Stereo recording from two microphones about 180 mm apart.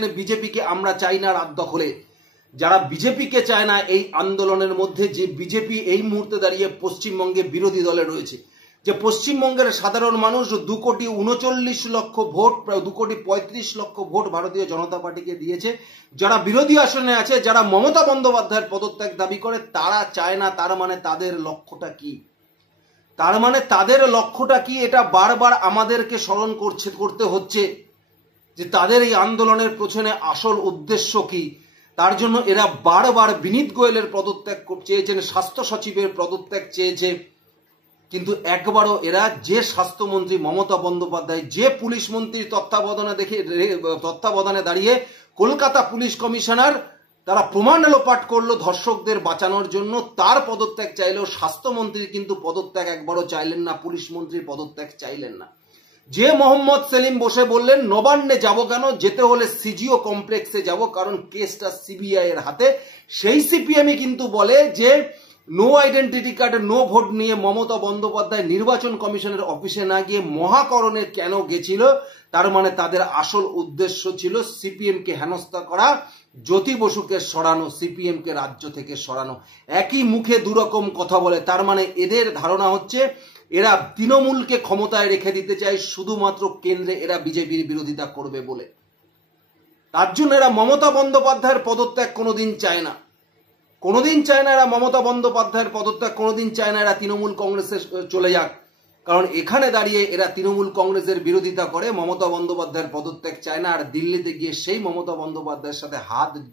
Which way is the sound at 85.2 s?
20° right (ahead or behind).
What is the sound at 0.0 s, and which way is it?
A man's voice, 20° right (ahead or behind).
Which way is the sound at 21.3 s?
20° right (ahead or behind).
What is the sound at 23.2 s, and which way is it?
Speech, 20° right (ahead or behind).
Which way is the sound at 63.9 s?
20° right (ahead or behind).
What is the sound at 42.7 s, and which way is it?
Speech, 25° right (ahead or behind).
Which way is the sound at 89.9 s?
20° right (ahead or behind).